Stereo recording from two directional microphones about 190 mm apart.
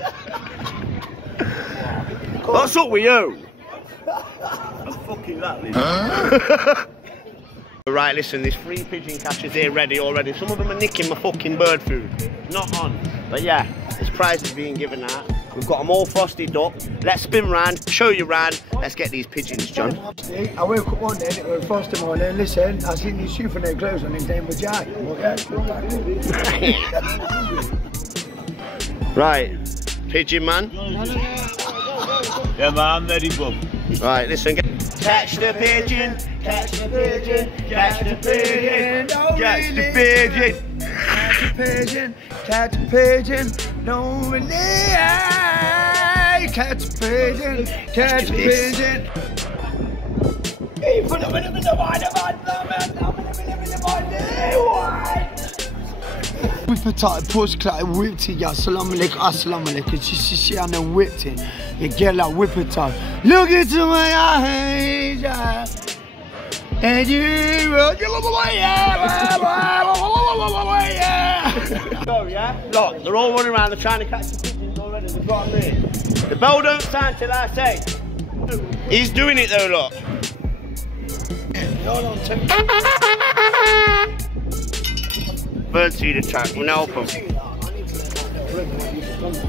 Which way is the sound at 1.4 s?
15° right (ahead or behind).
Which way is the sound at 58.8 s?
Centre (ahead or behind).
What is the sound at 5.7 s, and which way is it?
Speech, centre (ahead or behind).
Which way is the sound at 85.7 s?
Centre (ahead or behind).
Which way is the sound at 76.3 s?
5° left (ahead or behind).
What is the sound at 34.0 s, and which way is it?
Speech, 15° right (ahead or behind).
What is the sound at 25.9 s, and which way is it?
Speech, centre (ahead or behind).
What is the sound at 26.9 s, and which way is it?
Music, 20° left (ahead or behind).